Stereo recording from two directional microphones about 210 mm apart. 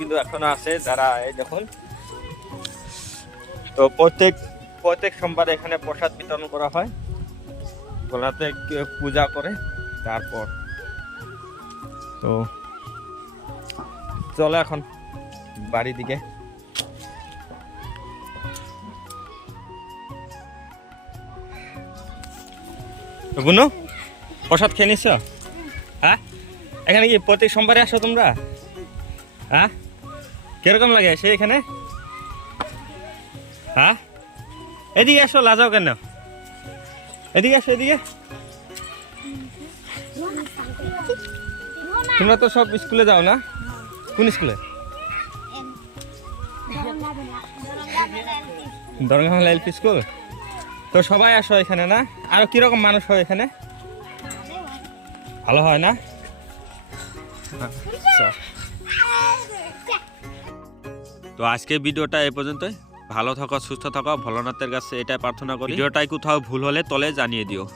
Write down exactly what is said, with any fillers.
কিন্তু এখনো আছে যারা এই দেখুন। তো প্রত্যেক প্রত্যেক সোমবারে এখানে প্রসাদ বিতরণ করা হয়, গোলাতে পূজা করে তারপর। তো চলো এখন বাড়ির দিকে। বুনু প্রসাদ খেয়ে নিচ্ছ? হ্যাঁ, এখানে কি প্রত্যেক সোমবারে আসো তোমরা? হ্যাঁ, কিরকম লাগে সে এখানে? হ্যাঁ, এদিকে আসো, লাজাও কেন? এদিকে আসো, এদিকে। তোমরা তো সব স্কুলে যাও না? কোন স্কুলে? দরগা মেলা এলপি স্কুল। তো সবাই আসো এখানে না? আর কিরকম মানুষ হয় এখানে? ভালো হয় না? আচ্ছা, তো আজকে ভিডিওটা এই পর্যন্তই। ভালো থাকো, সুস্থ থাকো, ভোলানাথের কাছে এটাই প্রার্থনা করি। ভিডিওটাই কোথাও ভুল হলে তলে জানিয়ে দিও।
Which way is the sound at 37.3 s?
35° right (ahead or behind).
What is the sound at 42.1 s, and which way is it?
Speech, 55° right (ahead or behind).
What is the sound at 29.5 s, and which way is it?
Speech, 45° right (ahead or behind).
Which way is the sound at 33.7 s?
35° right (ahead or behind).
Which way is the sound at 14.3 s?
5° left (ahead or behind).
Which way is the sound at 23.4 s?
10° right (ahead or behind).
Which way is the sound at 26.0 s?
45° right (ahead or behind).